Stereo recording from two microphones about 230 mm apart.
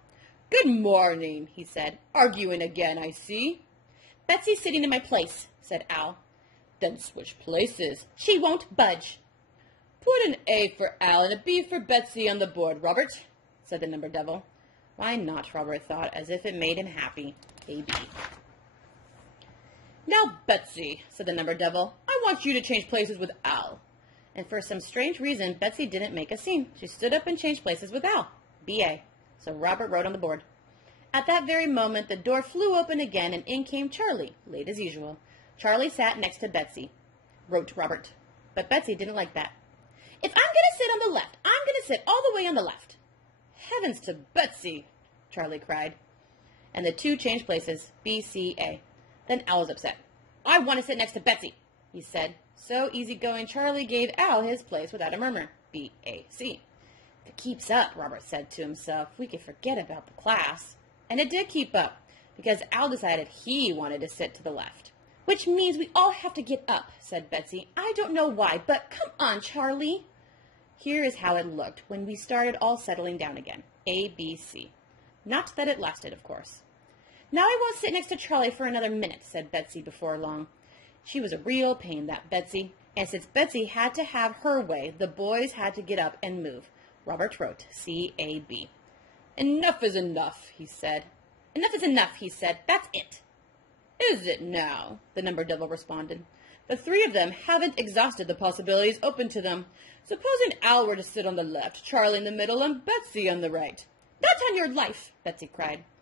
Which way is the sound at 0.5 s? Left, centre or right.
Right.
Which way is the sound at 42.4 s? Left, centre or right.
Right.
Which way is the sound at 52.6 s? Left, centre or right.
Right.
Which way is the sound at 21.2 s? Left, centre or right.
Right.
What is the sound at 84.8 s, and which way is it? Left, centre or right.
A woman's voice, right.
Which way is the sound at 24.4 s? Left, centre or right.
Right.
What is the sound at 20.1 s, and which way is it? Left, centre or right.
A woman's voice, right.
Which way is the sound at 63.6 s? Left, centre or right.
Right.